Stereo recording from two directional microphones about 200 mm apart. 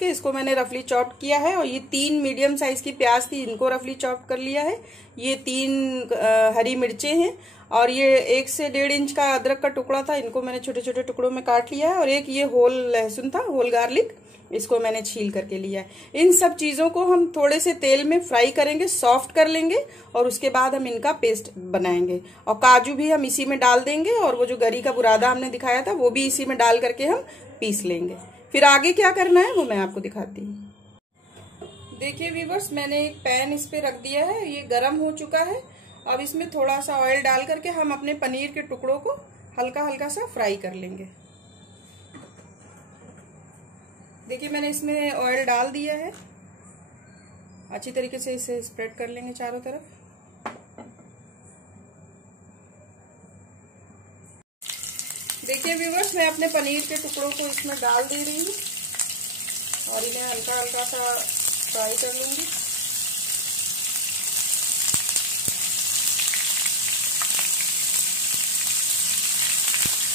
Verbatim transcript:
तो इसको मैंने रफली चॉप किया है। और ये तीन मीडियम साइज की प्याज थी, इनको रफली चॉप कर लिया है। ये तीन हरी मिर्चें हैं और ये एक से डेढ़ इंच का अदरक का टुकड़ा था, इनको मैंने छोटे छोटे टुकड़ों में काट लिया है। और एक ये होल लहसुन था, होल गार्लिक, इसको मैंने छील करके लिया है। इन सब चीजों को हम थोड़े से तेल में फ्राई करेंगे, सॉफ्ट कर लेंगे और उसके बाद हम इनका पेस्ट बनाएंगे। और काजू भी हम इसी में डाल देंगे और वो जो गरी का बुरादा हमने दिखाया था वो भी इसी में डाल करके हम पीस लेंगे। फिर आगे क्या करना है वो मैं आपको दिखाती हूँ। देखिए व्यूअर्स, मैंने एक पैन इस पे रख दिया है, ये गर्म हो चुका है। अब इसमें थोड़ा सा ऑयल डाल करके हम अपने पनीर के टुकड़ों को हल्का हल्का सा फ्राई कर लेंगे। देखिए मैंने इसमें ऑयल डाल दिया है, अच्छी तरीके से इसे स्प्रेड कर लेंगे चारों तरफ। देखिए व्यूअर्स, मैं अपने पनीर के टुकड़ों को इसमें डाल दे रही हूँ और इन्हें हल्का हल्का सा फ्राई कर लूंगी।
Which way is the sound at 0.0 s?
Centre (ahead or behind).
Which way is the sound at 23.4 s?
Centre (ahead or behind).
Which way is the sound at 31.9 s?
45° right (ahead or behind).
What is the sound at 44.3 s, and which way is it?
A woman's voice, 55° right (ahead or behind).